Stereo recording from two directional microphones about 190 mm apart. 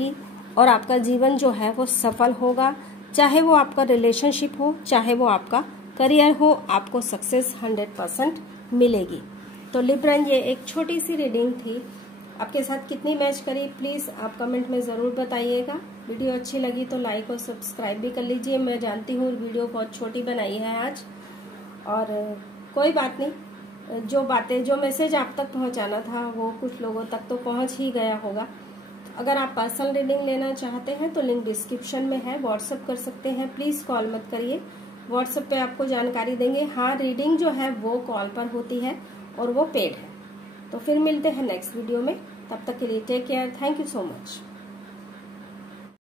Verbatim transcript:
और आपका जीवन जो है वो सफल होगा, चाहे वो आपका रिलेशनशिप हो, चाहे वो आपका करियर हो, आपको सक्सेस हंड्रेड परसेंट मिलेगी। तो लिब्रन, ये एक छोटी सी रीडिंग थी, आपके साथ कितनी मैच करी प्लीज़ आप कमेंट में ज़रूर बताइएगा। वीडियो अच्छी लगी तो लाइक और सब्सक्राइब भी कर लीजिए। मैं जानती हूँ वीडियो बहुत छोटी बनाई है आज, और कोई बात नहीं, जो बातें जो मैसेज आप तक पहुँचाना था वो कुछ लोगों तक तो पहुँच ही गया होगा। अगर आप पर्सनल रीडिंग लेना चाहते हैं तो लिंक डिस्क्रिप्शन में है, व्हाट्सअप कर सकते हैं। प्लीज़ कॉल मत करिए, व्हाट्सएप पे आपको जानकारी देंगे। हाँ, रीडिंग जो है वो कॉल पर होती है और वो पेड है। तो फिर मिलते हैं नेक्स्ट वीडियो में, तब तक के लिए take care, thank you so much.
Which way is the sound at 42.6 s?
20° left (ahead or behind).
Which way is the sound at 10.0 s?
10° left (ahead or behind).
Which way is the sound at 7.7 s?
15° left (ahead or behind).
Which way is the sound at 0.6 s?
30° left (ahead or behind).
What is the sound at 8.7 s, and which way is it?
A woman's voice, 30° left (ahead or behind).